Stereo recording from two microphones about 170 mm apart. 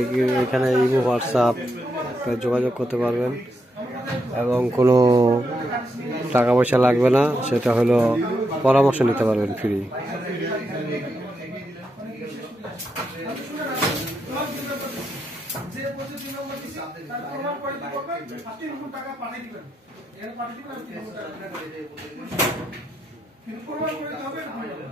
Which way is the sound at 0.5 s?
Centre (ahead or behind).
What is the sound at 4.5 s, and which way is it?
Speech, 15° right (ahead or behind).